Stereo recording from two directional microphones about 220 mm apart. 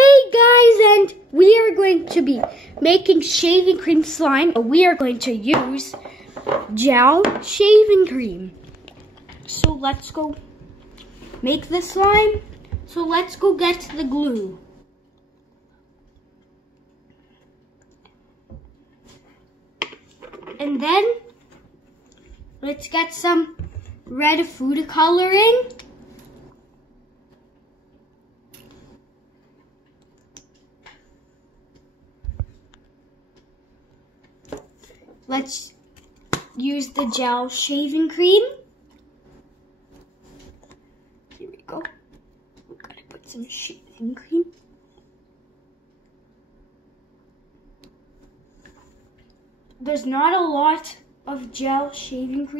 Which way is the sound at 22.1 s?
20° left (ahead or behind).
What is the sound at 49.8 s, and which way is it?
A woman's voice, 20° left (ahead or behind).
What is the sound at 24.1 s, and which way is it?
Speech, 10° left (ahead or behind).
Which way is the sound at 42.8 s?
15° left (ahead or behind).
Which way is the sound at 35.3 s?
15° left (ahead or behind).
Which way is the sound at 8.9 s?
5° left (ahead or behind).